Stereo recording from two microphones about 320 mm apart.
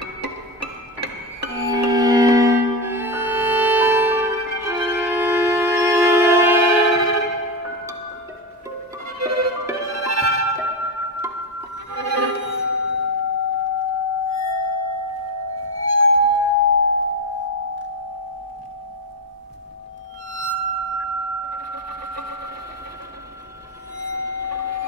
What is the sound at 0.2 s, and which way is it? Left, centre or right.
Music, right.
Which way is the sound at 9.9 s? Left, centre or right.
Right.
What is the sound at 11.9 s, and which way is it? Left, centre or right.
Music, right.